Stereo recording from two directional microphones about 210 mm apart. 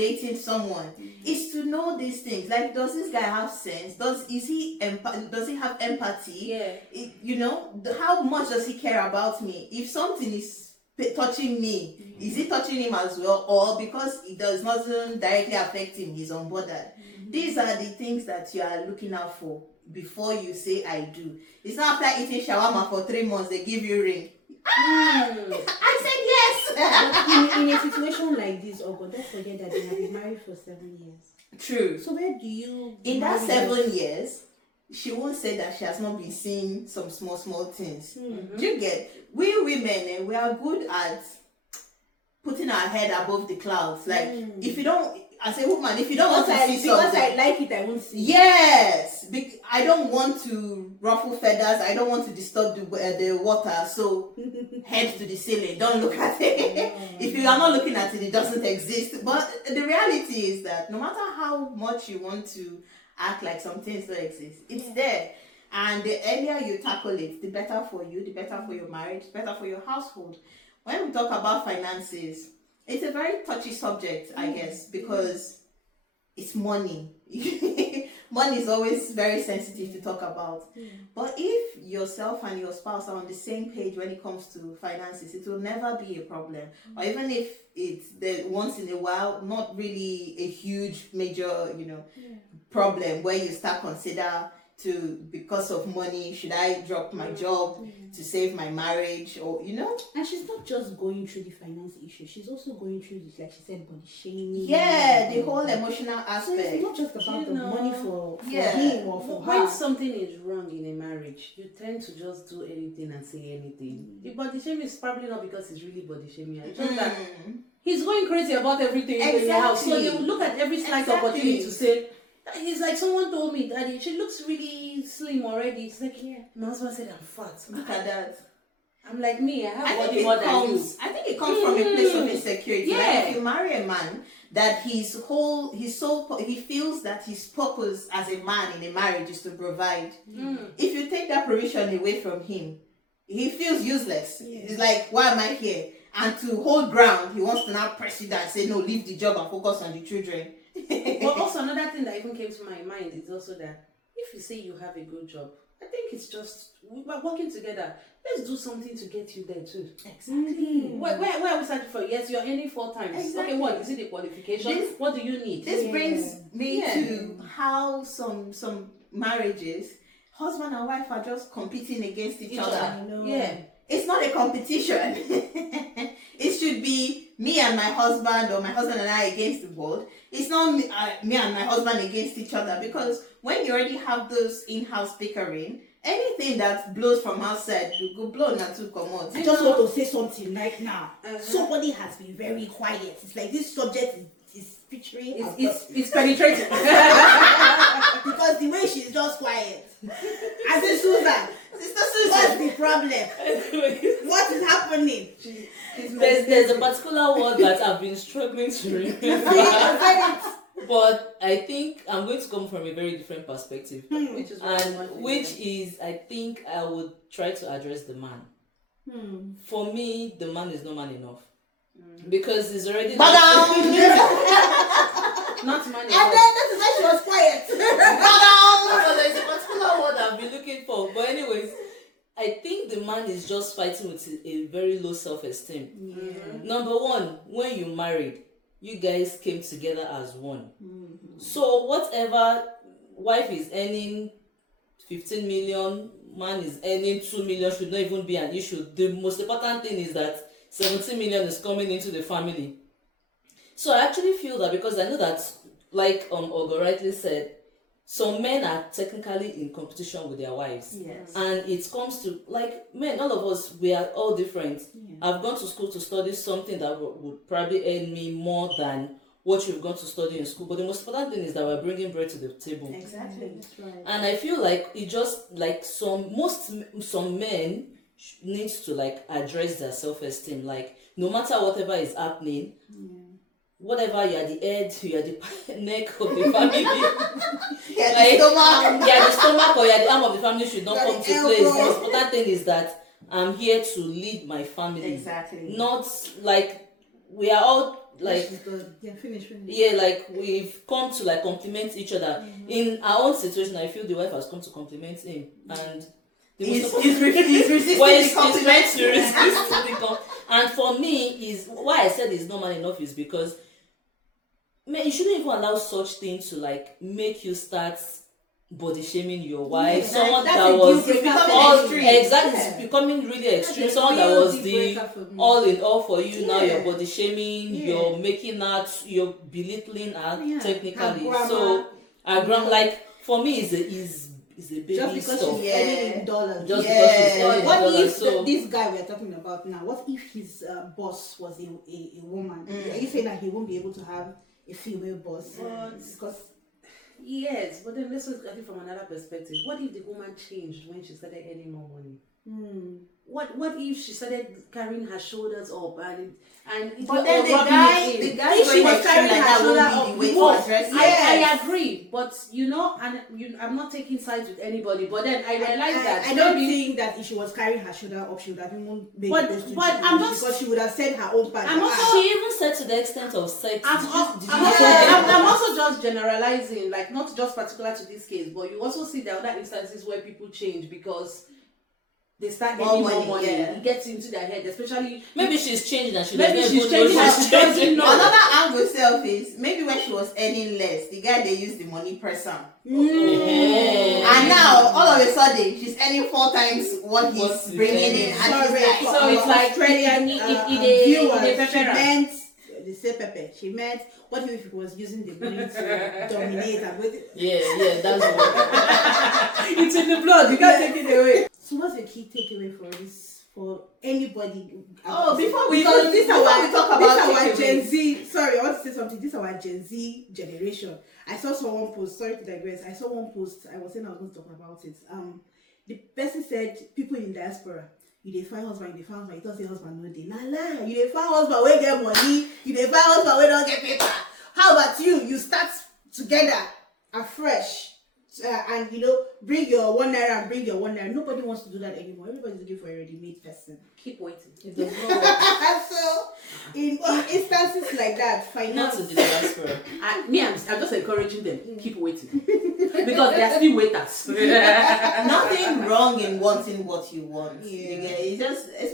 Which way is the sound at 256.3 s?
30° left (ahead or behind).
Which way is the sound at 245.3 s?
30° left (ahead or behind).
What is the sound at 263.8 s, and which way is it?
A man's voice, 30° left (ahead or behind).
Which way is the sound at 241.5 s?
30° left (ahead or behind).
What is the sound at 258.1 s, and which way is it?
A man's voice, 30° left (ahead or behind).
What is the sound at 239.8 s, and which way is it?
A woman's voice, 30° left (ahead or behind).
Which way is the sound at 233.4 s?
30° left (ahead or behind).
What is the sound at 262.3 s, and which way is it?
Speech, 30° left (ahead or behind).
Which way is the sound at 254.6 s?
30° left (ahead or behind).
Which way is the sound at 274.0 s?
30° left (ahead or behind).